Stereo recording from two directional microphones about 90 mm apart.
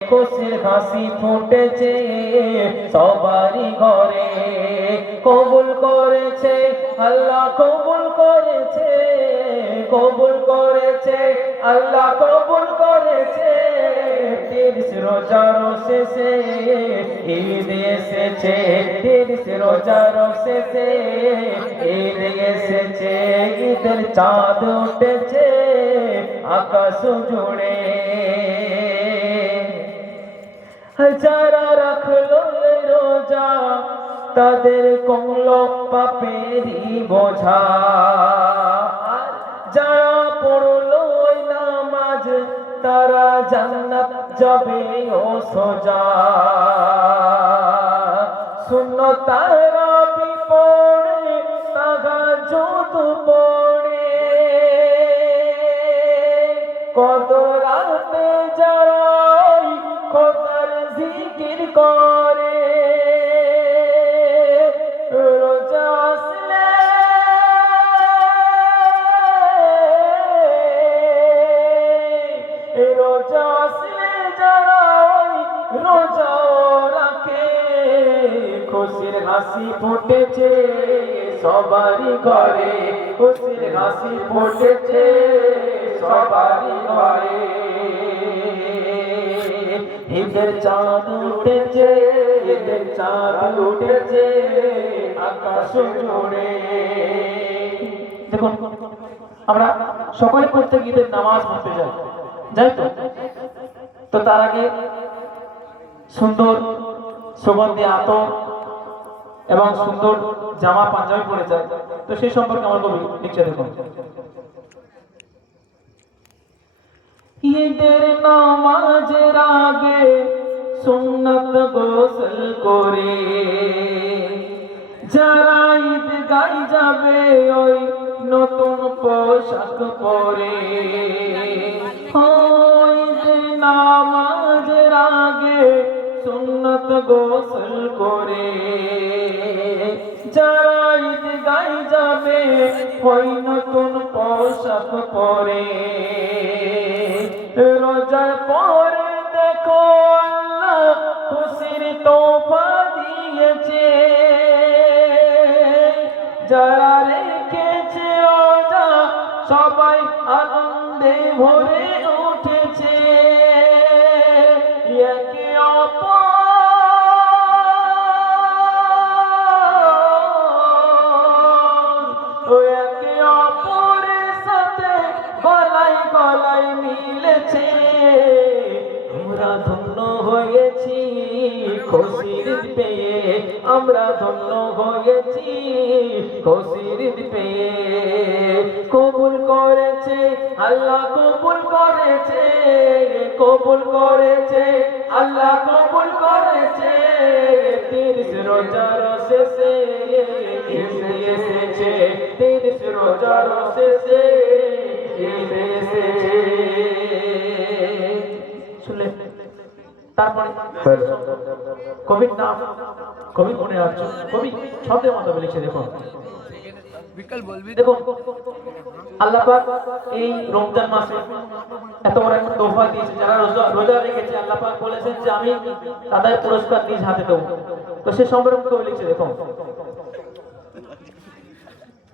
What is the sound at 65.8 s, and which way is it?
A capella, 30° right (ahead or behind).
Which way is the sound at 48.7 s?
35° right (ahead or behind).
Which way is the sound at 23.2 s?
35° right (ahead or behind).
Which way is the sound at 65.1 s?
25° right (ahead or behind).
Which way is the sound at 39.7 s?
35° right (ahead or behind).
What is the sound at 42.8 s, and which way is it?
Chant, 35° right (ahead or behind).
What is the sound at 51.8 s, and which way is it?
Music, 30° right (ahead or behind).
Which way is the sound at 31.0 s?
35° right (ahead or behind).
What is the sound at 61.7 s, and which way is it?
Music, 25° right (ahead or behind).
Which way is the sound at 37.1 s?
30° right (ahead or behind).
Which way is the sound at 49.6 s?
30° right (ahead or behind).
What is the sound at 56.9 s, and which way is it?
Mantra, 25° right (ahead or behind).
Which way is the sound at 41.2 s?
30° right (ahead or behind).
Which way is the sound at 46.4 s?
35° right (ahead or behind).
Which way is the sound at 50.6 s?
35° right (ahead or behind).